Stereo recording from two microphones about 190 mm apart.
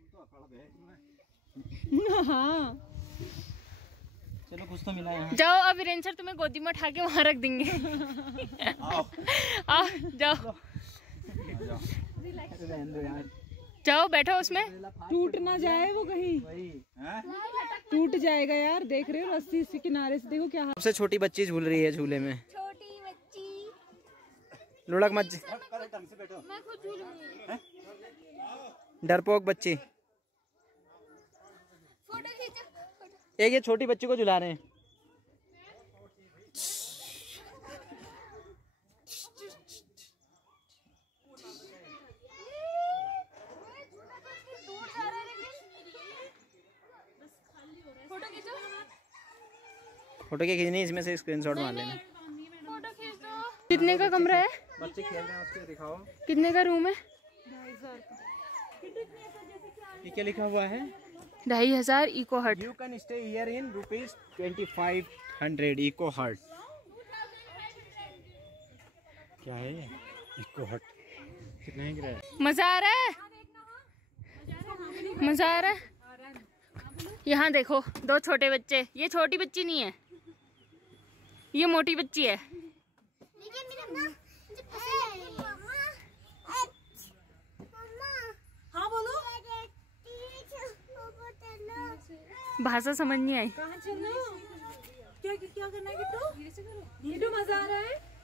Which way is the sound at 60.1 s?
65° right (ahead or behind).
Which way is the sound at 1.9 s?
40° left (ahead or behind).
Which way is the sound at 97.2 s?
55° left (ahead or behind).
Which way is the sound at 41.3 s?
Centre (ahead or behind).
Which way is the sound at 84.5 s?
Centre (ahead or behind).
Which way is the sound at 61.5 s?
20° right (ahead or behind).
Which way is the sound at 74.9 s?
Centre (ahead or behind).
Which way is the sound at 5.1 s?
15° right (ahead or behind).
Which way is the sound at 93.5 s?
55° left (ahead or behind).